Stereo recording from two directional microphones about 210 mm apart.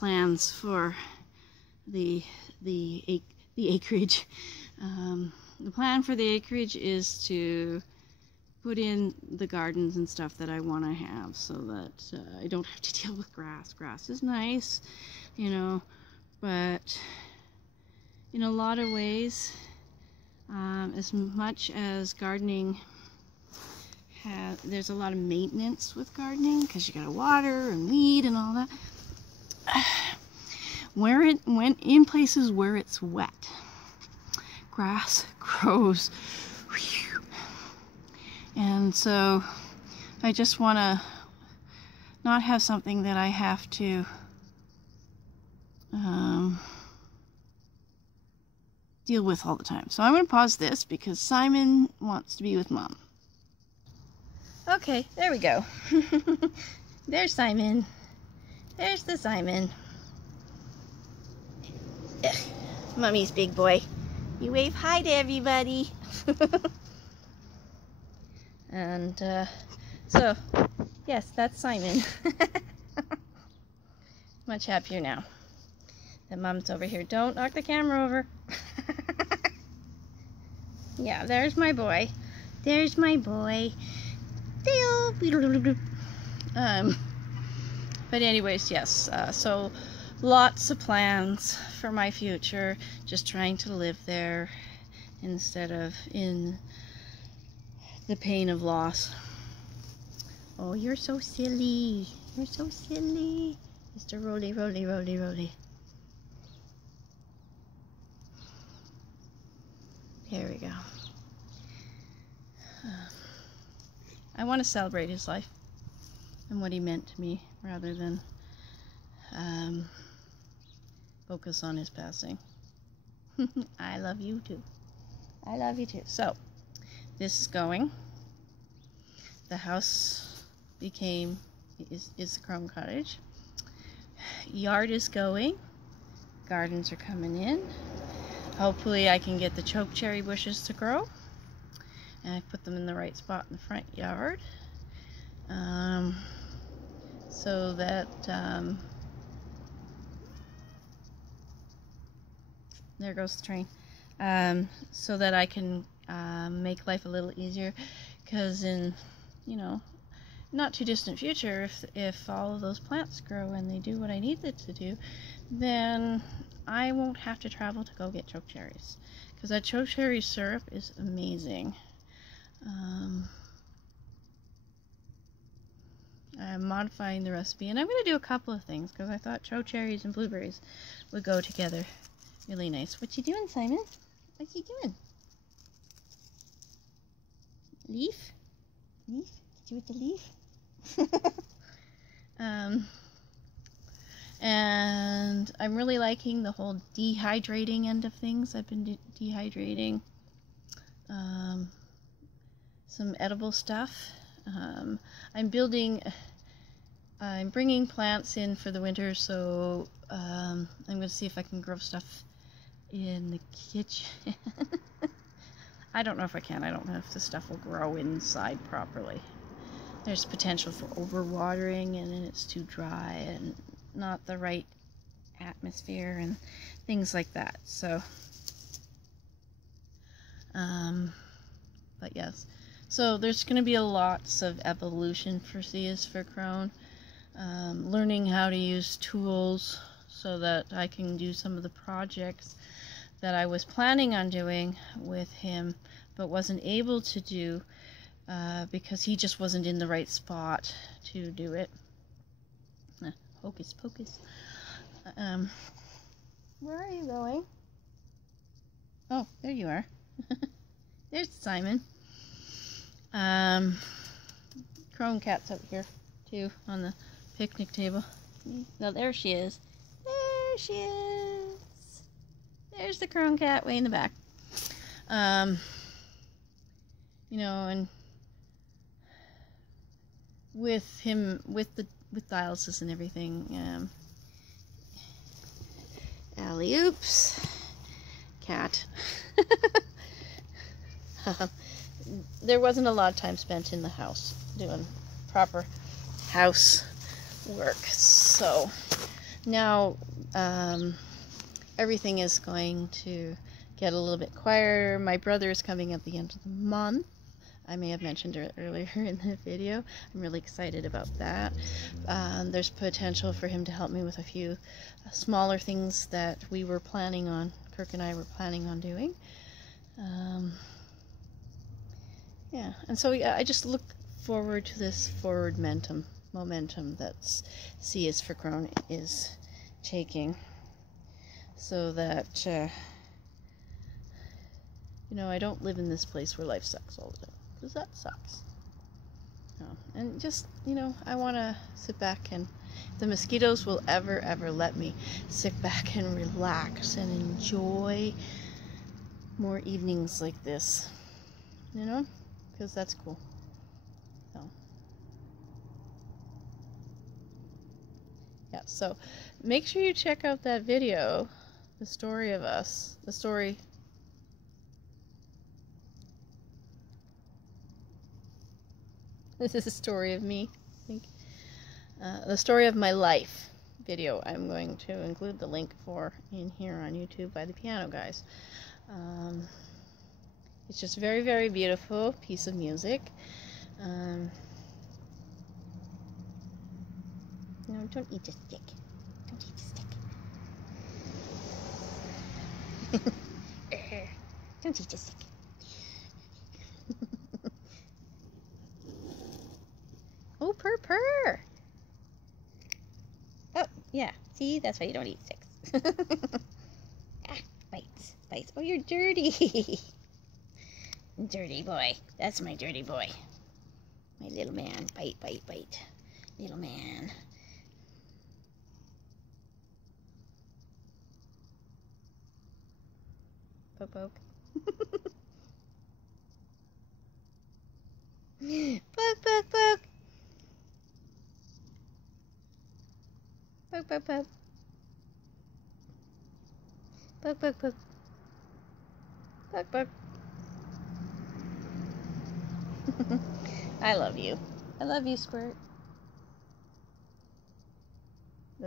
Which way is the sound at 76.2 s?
5° right (ahead or behind).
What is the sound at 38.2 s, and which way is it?
Speech, 5° left (ahead or behind).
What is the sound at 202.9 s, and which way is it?
Speech, 5° right (ahead or behind).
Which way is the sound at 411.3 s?
Centre (ahead or behind).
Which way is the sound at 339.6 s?
10° left (ahead or behind).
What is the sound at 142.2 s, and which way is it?
Speech, centre (ahead or behind).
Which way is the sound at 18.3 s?
5° left (ahead or behind).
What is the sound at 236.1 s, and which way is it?
Speech, centre (ahead or behind).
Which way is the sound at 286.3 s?
10° left (ahead or behind).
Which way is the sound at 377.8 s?
5° left (ahead or behind).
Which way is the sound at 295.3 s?
10° left (ahead or behind).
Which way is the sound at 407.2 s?
Centre (ahead or behind).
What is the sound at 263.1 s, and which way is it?
Speech, centre (ahead or behind).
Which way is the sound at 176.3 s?
Centre (ahead or behind).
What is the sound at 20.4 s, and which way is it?
Speech, 5° left (ahead or behind).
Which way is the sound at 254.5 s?
5° right (ahead or behind).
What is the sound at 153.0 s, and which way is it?
Speech, centre (ahead or behind).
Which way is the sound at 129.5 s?
Centre (ahead or behind).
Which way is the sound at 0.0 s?
5° left (ahead or behind).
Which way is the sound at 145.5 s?
Centre (ahead or behind).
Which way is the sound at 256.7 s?
10° left (ahead or behind).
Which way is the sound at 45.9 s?
Centre (ahead or behind).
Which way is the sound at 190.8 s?
5° left (ahead or behind).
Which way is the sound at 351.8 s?
Centre (ahead or behind).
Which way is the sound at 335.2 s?
5° left (ahead or behind).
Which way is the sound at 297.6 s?
15° left (ahead or behind).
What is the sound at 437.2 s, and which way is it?
Speech, centre (ahead or behind).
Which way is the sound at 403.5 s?
Centre (ahead or behind).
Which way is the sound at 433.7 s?
Centre (ahead or behind).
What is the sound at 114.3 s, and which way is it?
Speech, centre (ahead or behind).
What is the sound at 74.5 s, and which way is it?
Speech, centre (ahead or behind).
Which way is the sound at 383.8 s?
10° left (ahead or behind).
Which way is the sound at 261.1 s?
Centre (ahead or behind).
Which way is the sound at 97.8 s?
Centre (ahead or behind).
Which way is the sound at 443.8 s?
Centre (ahead or behind).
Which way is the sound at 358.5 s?
Centre (ahead or behind).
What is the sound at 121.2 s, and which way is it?
Speech, centre (ahead or behind).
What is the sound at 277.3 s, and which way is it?
Speech, centre (ahead or behind).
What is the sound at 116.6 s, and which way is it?
Speech, centre (ahead or behind).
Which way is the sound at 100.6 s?
5° left (ahead or behind).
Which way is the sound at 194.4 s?
Centre (ahead or behind).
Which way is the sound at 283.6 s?
5° left (ahead or behind).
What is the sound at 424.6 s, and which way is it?
Goat, centre (ahead or behind).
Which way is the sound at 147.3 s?
5° right (ahead or behind).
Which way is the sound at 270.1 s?
15° left (ahead or behind).